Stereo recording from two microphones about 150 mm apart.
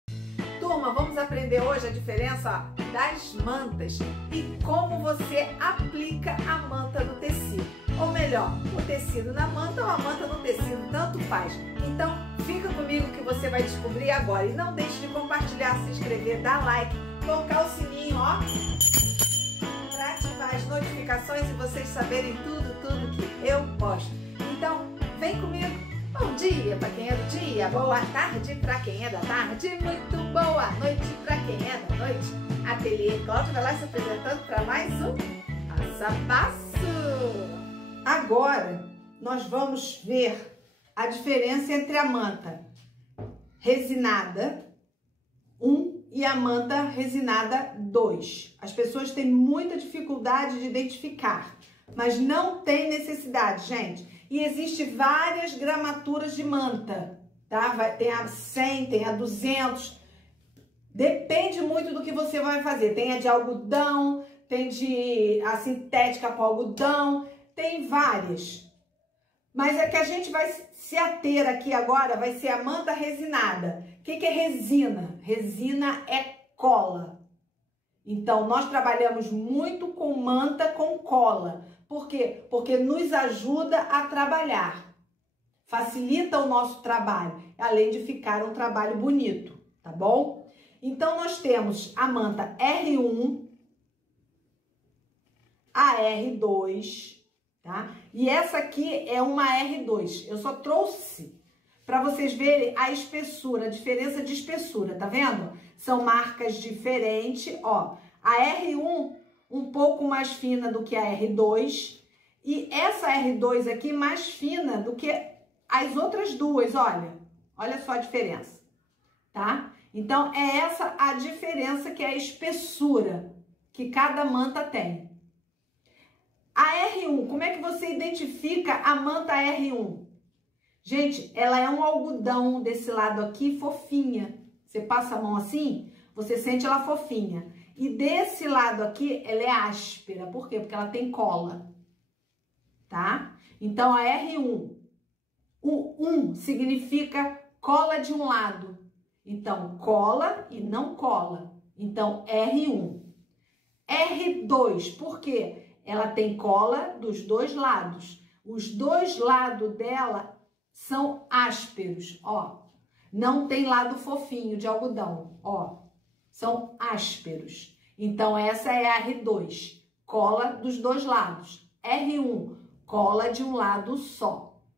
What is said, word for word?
Turma, vamos aprender hoje a diferença ó, das mantas e como você aplica a manta no tecido. Ou melhor, o tecido na manta ou a manta no tecido, tanto faz. Então, fica comigo que você vai descobrir agora. E não deixe de compartilhar, se inscrever, dar like, tocar o sininho, ó, para ativar as notificações e vocês saberem tudo, tudo que eu posto. Então, vem comigo. Bom dia para quem é do dia, boa tarde para quem é da tarde, muito boa noite para quem é da noite. Ateliê Cláudia vai lá se apresentando para mais um Passo a Passo. Agora nós vamos ver a diferença entre a manta resinada um e a manta resinada dois. As pessoas têm muita dificuldade de identificar, mas não tem necessidade, gente. E existe várias gramaturas de manta, tá? Vai, tem a cem, tem a duzentos. Depende muito do que você vai fazer. Tem a de algodão, tem de a sintética com algodão, tem várias. Mas a que a gente vai se ater aqui agora vai ser a manta resinada. O que que é resina? Resina é cola. Então, nós trabalhamos muito com manta com cola. Por quê? Porque nos ajuda a trabalhar. Facilita o nosso trabalho, além de ficar um trabalho bonito, tá bom? Então, nós temos a manta R um, a R dois, tá? E essa aqui é uma R dois. Eu só trouxe para vocês verem a espessura, a diferença de espessura, tá vendo? São marcas diferentes, ó. A R um um pouco mais fina do que a R dois e essa R dois aqui mais fina do que as outras duas, olha. Olha só a diferença, tá? Então, é essa a diferença, que é a espessura que cada manta tem. A R um, como é que você identifica a manta R um? Gente, ela é um algodão desse lado aqui, fofinha. Você passa a mão assim, você sente ela fofinha. E desse lado aqui, ela é áspera. Por quê? Porque ela tem cola, tá? Então, a R um, o um significa cola de um lado. Então, cola e não cola. Então, R um. R dois, por quê? Ela tem cola dos dois lados. Os dois lados dela são ásperos, ó. Não tem lado fofinho de algodão, ó. São ásperos. Então, essa é a R dois, cola dos dois lados. R um, cola de um lado só.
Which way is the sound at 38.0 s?
15° right (ahead or behind).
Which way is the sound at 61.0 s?
20° right (ahead or behind).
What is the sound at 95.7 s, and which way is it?
Speech, 15° right (ahead or behind).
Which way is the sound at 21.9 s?
5° right (ahead or behind).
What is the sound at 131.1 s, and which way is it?
Speech, 15° right (ahead or behind).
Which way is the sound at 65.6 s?
15° right (ahead or behind).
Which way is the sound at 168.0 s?
20° right (ahead or behind).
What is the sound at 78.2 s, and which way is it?
Speech, 15° right (ahead or behind).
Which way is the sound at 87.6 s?
15° right (ahead or behind).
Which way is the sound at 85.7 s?
15° right (ahead or behind).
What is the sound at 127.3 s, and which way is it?
A woman's voice, 15° right (ahead or behind).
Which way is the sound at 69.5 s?
20° right (ahead or behind).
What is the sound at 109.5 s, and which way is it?
A woman's voice, 15° right (ahead or behind).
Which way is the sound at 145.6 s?
15° right (ahead or behind).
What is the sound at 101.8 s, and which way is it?
Speech, 15° right (ahead or behind).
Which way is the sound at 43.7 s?
15° right (ahead or behind).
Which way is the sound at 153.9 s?
15° right (ahead or behind).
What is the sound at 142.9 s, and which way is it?
Speech, 15° right (ahead or behind).